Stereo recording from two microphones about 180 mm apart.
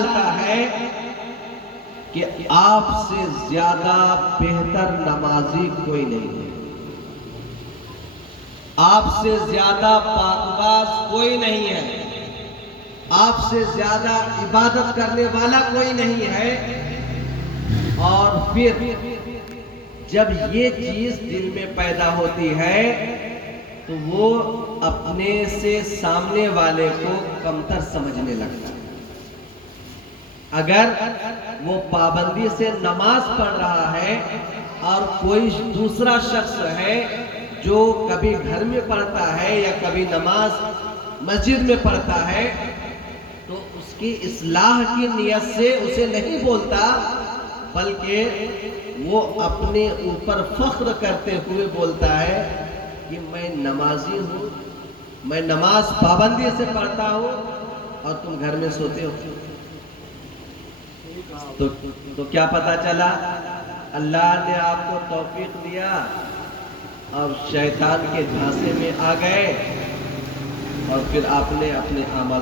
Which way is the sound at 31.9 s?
55° left (ahead or behind).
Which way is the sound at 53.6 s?
50° left (ahead or behind).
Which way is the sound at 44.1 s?
55° left (ahead or behind).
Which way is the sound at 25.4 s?
55° left (ahead or behind).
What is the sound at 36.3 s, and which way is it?
A man's voice, 55° left (ahead or behind).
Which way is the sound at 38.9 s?
55° left (ahead or behind).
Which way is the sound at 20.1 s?
55° left (ahead or behind).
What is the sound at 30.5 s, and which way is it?
A man's voice, 55° left (ahead or behind).